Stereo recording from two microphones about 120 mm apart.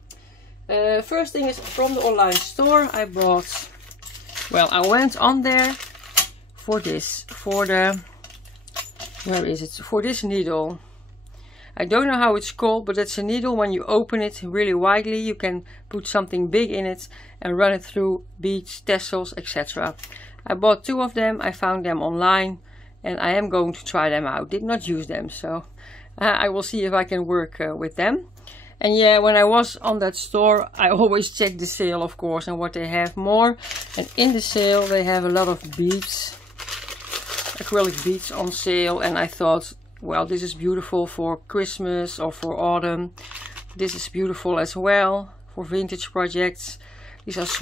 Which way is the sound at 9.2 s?
65° left (ahead or behind).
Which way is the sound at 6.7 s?
15° left (ahead or behind).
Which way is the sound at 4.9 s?
25° left (ahead or behind).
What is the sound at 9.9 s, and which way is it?
Speech, 10° left (ahead or behind).